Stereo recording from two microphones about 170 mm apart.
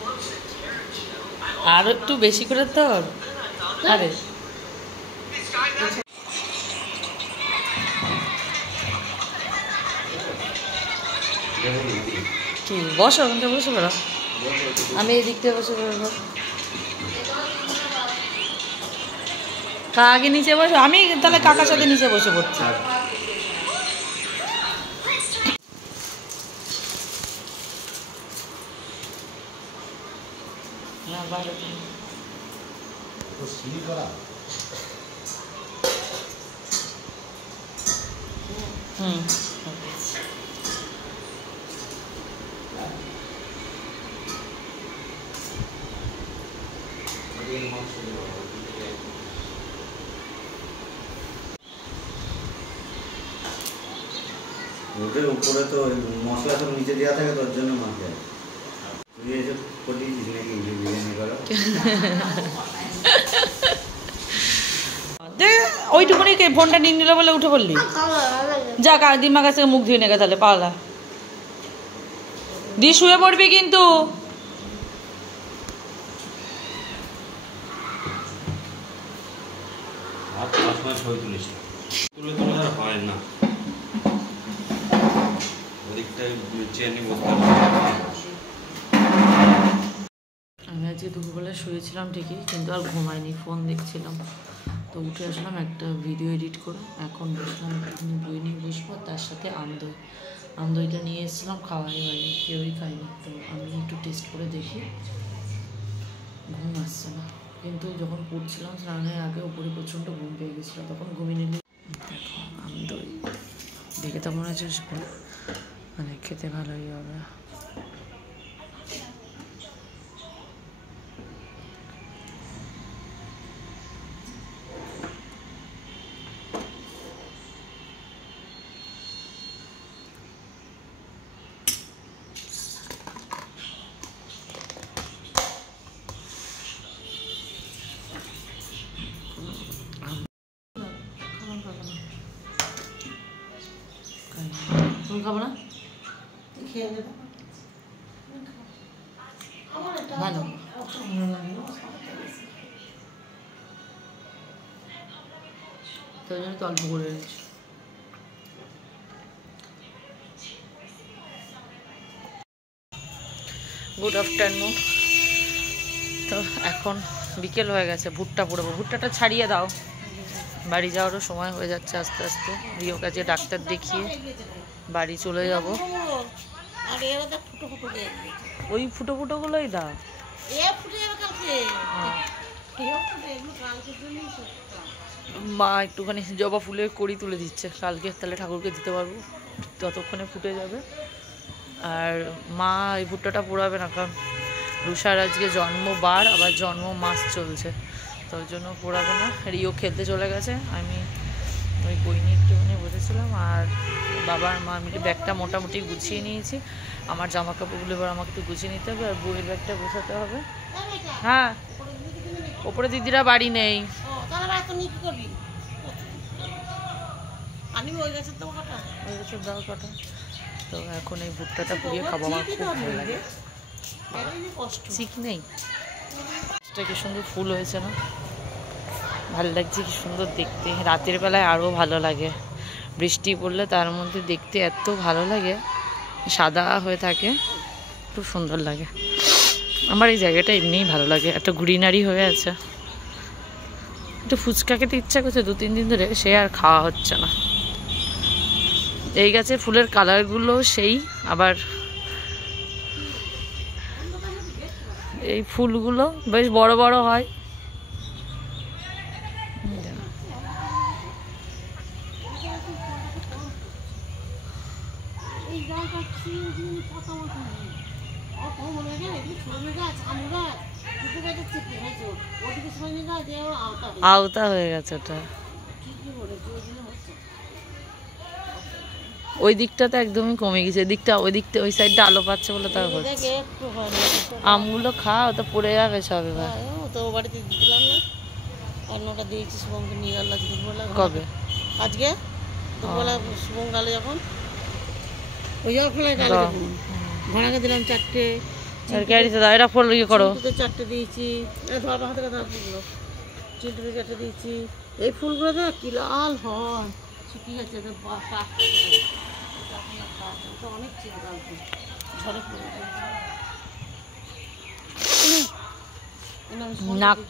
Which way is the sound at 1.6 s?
30° right (ahead or behind).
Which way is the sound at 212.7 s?
5° right (ahead or behind).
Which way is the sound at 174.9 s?
10° right (ahead or behind).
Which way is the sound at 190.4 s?
5° right (ahead or behind).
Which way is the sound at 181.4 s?
60° right (ahead or behind).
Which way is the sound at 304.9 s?
15° right (ahead or behind).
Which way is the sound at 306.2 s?
25° right (ahead or behind).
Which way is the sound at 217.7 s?
30° right (ahead or behind).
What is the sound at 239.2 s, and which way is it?
Music, 25° right (ahead or behind).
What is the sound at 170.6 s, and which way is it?
Speech, 5° right (ahead or behind).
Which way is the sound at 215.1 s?
40° right (ahead or behind).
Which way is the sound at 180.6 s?
55° right (ahead or behind).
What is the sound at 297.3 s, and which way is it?
Speech, 70° right (ahead or behind).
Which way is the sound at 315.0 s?
25° right (ahead or behind).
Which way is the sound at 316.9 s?
25° right (ahead or behind).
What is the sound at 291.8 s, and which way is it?
Speech, 35° right (ahead or behind).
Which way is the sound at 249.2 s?
15° right (ahead or behind).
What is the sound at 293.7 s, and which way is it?
Speech, 35° right (ahead or behind).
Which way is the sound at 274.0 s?
15° right (ahead or behind).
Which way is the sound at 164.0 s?
5° right (ahead or behind).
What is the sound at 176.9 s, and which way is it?
A woman's voice, 50° right (ahead or behind).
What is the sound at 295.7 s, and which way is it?
Speech, 60° right (ahead or behind).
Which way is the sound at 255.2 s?
10° right (ahead or behind).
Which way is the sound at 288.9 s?
35° right (ahead or behind).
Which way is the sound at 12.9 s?
Centre (ahead or behind).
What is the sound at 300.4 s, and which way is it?
Speech, 35° right (ahead or behind).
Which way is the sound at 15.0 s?
20° left (ahead or behind).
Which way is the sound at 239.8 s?
5° right (ahead or behind).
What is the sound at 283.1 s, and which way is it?
Speech, 35° right (ahead or behind).